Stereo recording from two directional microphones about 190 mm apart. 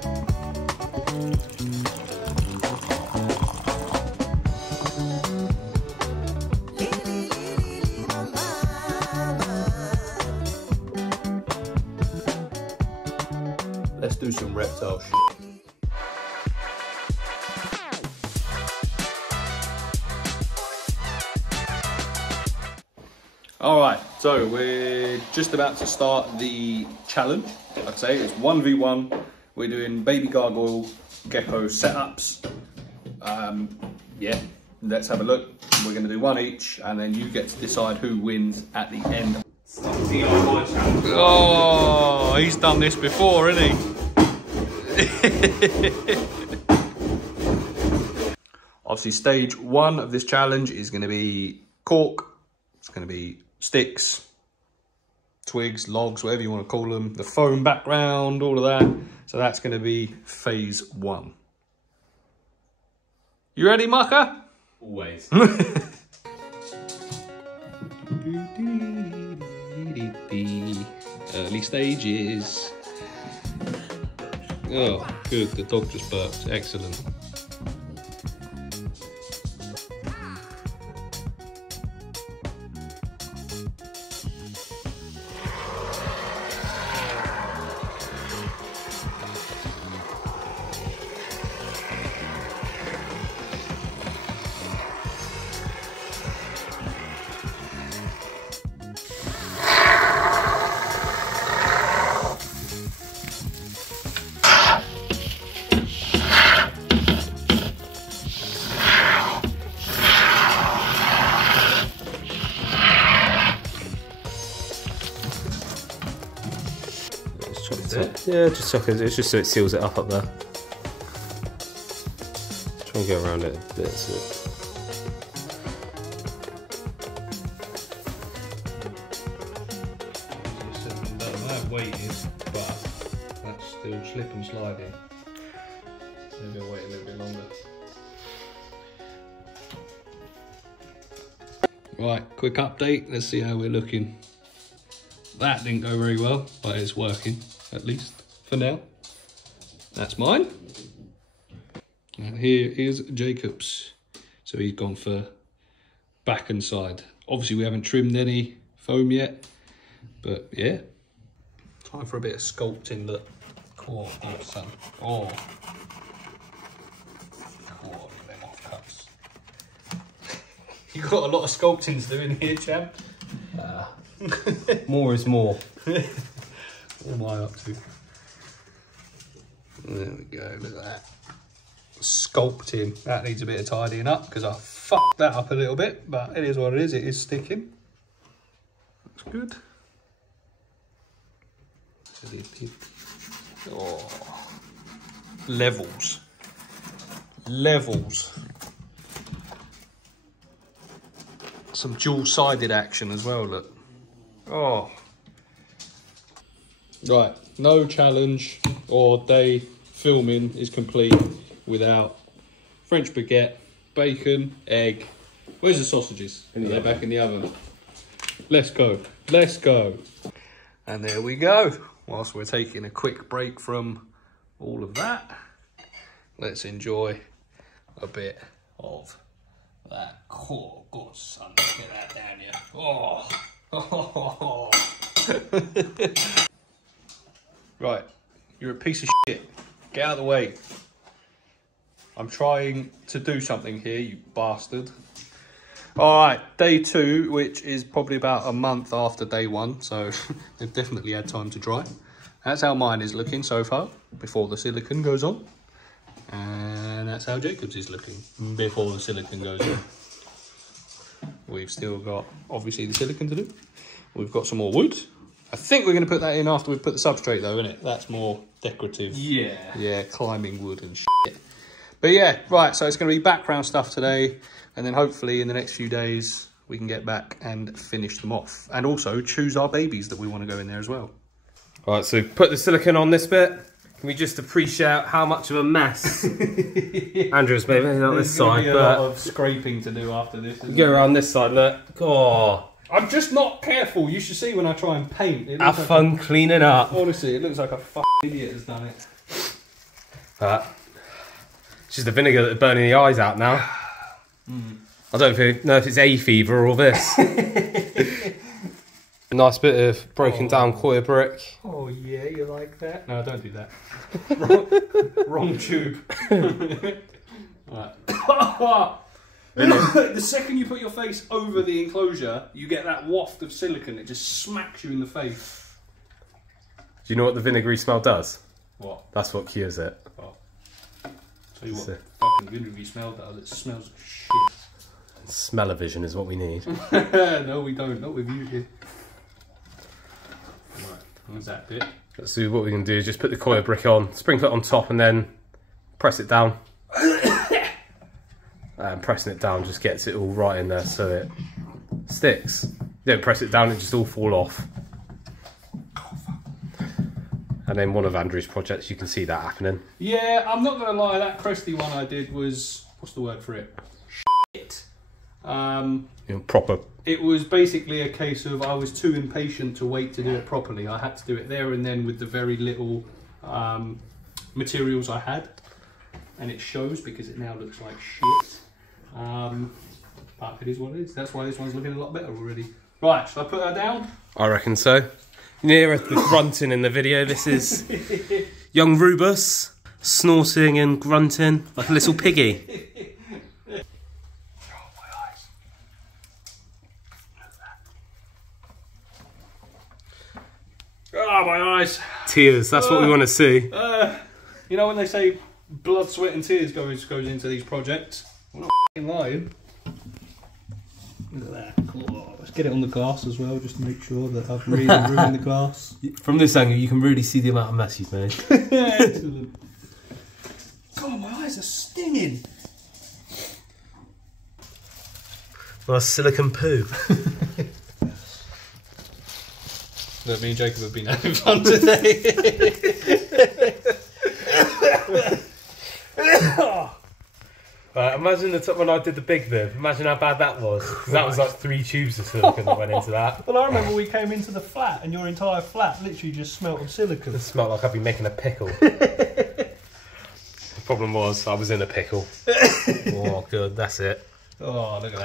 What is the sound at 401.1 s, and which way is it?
Speech, 5° left (ahead or behind).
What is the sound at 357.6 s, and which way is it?
Speech, 5° right (ahead or behind).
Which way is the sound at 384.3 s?
5° right (ahead or behind).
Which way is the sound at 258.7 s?
35° left (ahead or behind).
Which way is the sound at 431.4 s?
5° right (ahead or behind).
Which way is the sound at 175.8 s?
10° right (ahead or behind).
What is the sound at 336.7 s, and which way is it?
Speech, 15° left (ahead or behind).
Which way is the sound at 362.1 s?
5° left (ahead or behind).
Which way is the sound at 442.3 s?
15° right (ahead or behind).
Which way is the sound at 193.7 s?
20° left (ahead or behind).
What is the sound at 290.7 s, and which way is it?
Speech, 25° right (ahead or behind).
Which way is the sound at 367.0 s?
10° left (ahead or behind).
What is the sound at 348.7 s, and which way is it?
Speech, 10° right (ahead or behind).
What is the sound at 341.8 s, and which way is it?
Speech, 10° right (ahead or behind).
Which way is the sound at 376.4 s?
10° left (ahead or behind).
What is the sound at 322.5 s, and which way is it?
Speech, 10° left (ahead or behind).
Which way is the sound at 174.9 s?
30° left (ahead or behind).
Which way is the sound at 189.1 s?
5° left (ahead or behind).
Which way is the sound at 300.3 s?
Centre (ahead or behind).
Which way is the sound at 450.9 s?
5° right (ahead or behind).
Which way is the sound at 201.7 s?
25° left (ahead or behind).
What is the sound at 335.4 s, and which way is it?
Speech, 20° right (ahead or behind).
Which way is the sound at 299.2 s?
Centre (ahead or behind).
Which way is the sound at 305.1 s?
5° right (ahead or behind).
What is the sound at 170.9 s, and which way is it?
Speech, 5° right (ahead or behind).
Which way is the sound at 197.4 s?
20° left (ahead or behind).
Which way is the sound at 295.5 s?
Centre (ahead or behind).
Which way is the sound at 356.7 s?
5° right (ahead or behind).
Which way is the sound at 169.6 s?
20° left (ahead or behind).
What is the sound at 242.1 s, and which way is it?
Speech, 5° left (ahead or behind).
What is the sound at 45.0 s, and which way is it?
Speech, 5° left (ahead or behind).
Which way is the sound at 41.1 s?
5° left (ahead or behind).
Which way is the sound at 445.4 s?
15° right (ahead or behind).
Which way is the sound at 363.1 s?
5° left (ahead or behind).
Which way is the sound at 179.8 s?
15° left (ahead or behind).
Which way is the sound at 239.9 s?
5° left (ahead or behind).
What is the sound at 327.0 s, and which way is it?
Speech, 15° right (ahead or behind).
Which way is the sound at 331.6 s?
15° right (ahead or behind).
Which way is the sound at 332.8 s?
15° left (ahead or behind).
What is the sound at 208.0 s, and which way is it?
Speech, 70° left (ahead or behind).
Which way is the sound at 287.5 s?
Centre (ahead or behind).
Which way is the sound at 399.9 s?
20° left (ahead or behind).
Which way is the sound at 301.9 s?
Centre (ahead or behind).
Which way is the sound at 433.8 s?
5° left (ahead or behind).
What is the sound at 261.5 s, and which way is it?
Speech, 20° left (ahead or behind).